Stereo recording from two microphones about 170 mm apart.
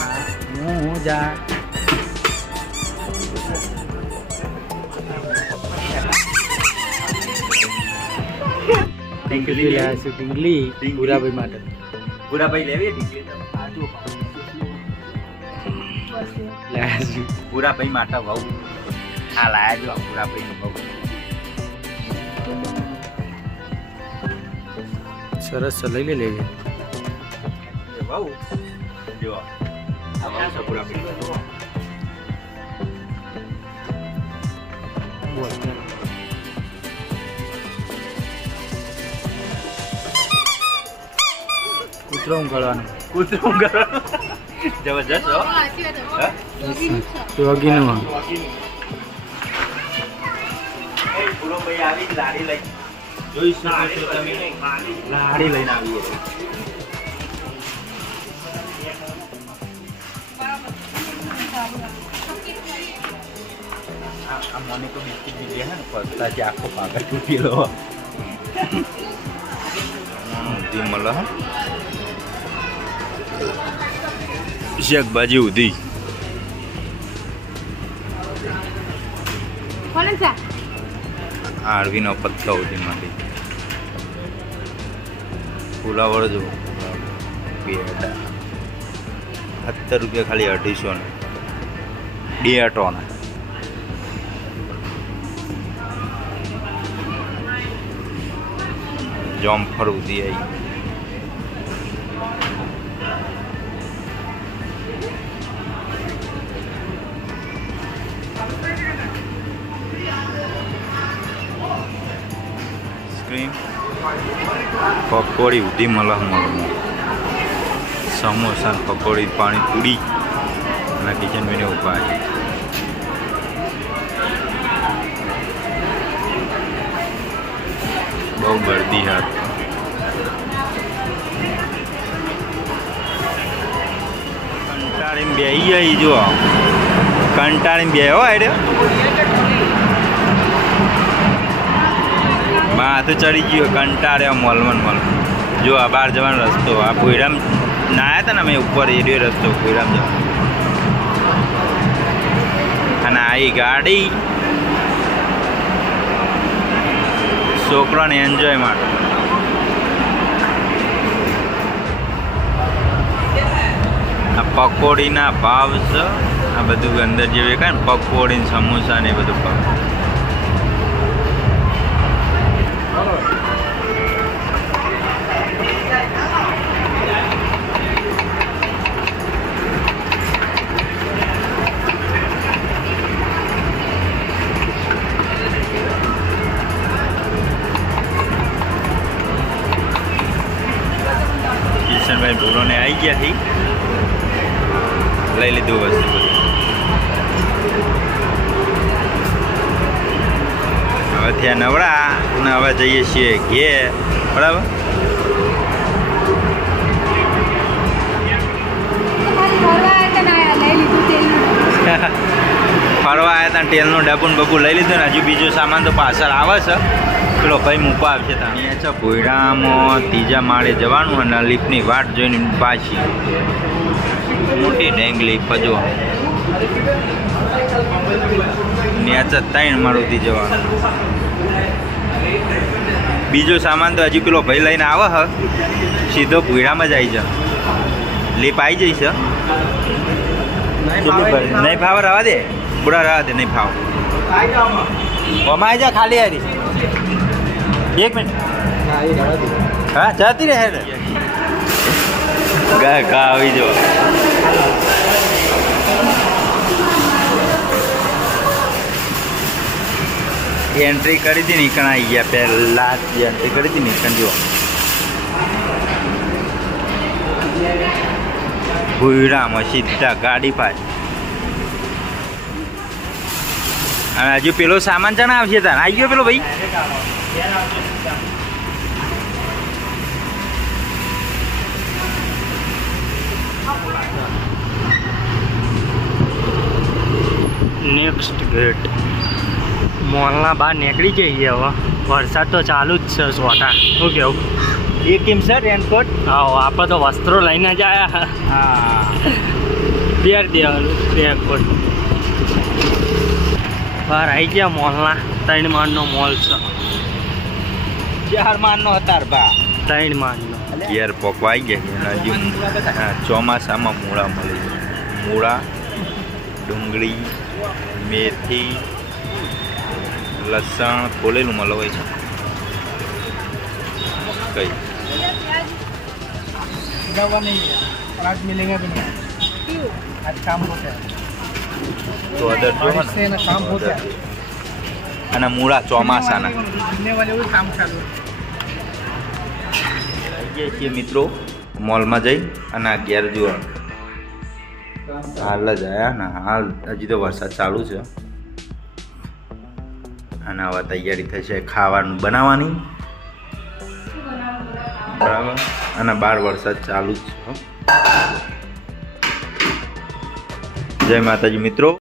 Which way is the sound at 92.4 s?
5° left (ahead or behind).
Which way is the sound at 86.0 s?
20° right (ahead or behind).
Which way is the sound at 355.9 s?
Centre (ahead or behind).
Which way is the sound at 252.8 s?
5° left (ahead or behind).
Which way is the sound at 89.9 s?
5° right (ahead or behind).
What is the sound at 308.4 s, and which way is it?
Speech, 50° left (ahead or behind).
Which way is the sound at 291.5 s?
10° left (ahead or behind).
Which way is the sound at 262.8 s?
20° left (ahead or behind).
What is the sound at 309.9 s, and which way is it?
Speech, 20° left (ahead or behind).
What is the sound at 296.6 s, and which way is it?
Speech, 30° left (ahead or behind).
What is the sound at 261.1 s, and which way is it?
Speech, 5° left (ahead or behind).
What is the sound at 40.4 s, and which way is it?
Squeak, 20° left (ahead or behind).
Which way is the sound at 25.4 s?
10° right (ahead or behind).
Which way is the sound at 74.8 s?
10° right (ahead or behind).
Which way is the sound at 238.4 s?
Centre (ahead or behind).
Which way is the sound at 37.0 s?
Centre (ahead or behind).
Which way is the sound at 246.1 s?
Centre (ahead or behind).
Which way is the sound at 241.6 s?
10° left (ahead or behind).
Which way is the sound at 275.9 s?
15° left (ahead or behind).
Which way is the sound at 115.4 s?
10° right (ahead or behind).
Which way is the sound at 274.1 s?
5° right (ahead or behind).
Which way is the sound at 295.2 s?
70° left (ahead or behind).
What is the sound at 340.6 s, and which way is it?
Speech, 5° left (ahead or behind).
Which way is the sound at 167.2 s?
5° left (ahead or behind).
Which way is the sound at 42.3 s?
10° right (ahead or behind).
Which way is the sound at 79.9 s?
15° right (ahead or behind).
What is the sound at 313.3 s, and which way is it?
Speech, 10° right (ahead or behind).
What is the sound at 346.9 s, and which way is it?
Speech, 5° left (ahead or behind).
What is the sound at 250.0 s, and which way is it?
Speech, 10° left (ahead or behind).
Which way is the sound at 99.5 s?
Centre (ahead or behind).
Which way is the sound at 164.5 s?
10° right (ahead or behind).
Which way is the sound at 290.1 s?
10° left (ahead or behind).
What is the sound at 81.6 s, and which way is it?
Speech, 10° right (ahead or behind).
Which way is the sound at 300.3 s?
35° left (ahead or behind).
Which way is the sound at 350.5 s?
5° left (ahead or behind).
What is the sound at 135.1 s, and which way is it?
Speech, 5° right (ahead or behind).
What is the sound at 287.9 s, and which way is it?
Speech, 30° left (ahead or behind).